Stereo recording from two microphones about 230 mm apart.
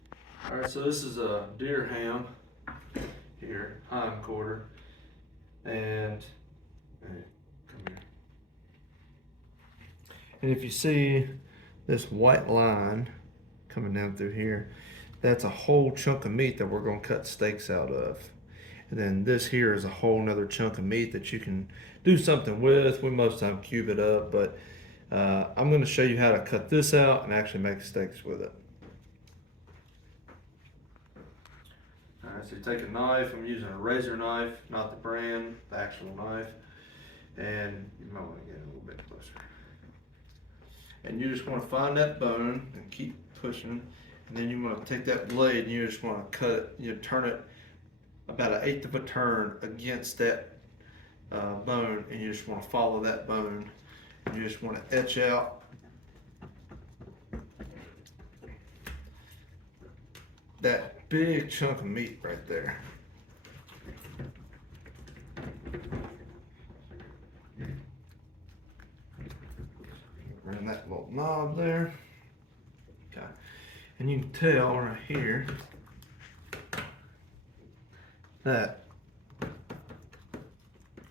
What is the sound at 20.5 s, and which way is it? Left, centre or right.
Speech, right.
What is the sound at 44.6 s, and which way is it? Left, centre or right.
Speech, right.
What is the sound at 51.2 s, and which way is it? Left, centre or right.
Speech, right.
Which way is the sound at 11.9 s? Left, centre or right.
Right.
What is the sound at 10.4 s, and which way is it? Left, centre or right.
Speech, right.